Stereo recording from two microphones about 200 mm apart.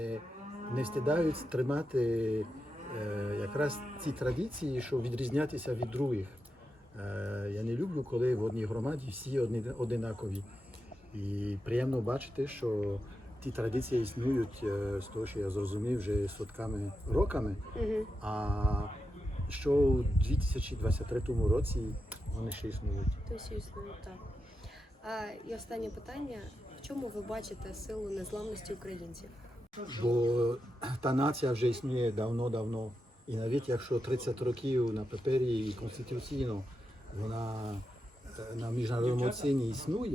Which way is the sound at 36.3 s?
Centre (ahead or behind).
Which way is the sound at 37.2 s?
30° right (ahead or behind).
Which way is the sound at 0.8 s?
10° right (ahead or behind).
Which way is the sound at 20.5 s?
5° right (ahead or behind).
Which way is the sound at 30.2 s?
30° right (ahead or behind).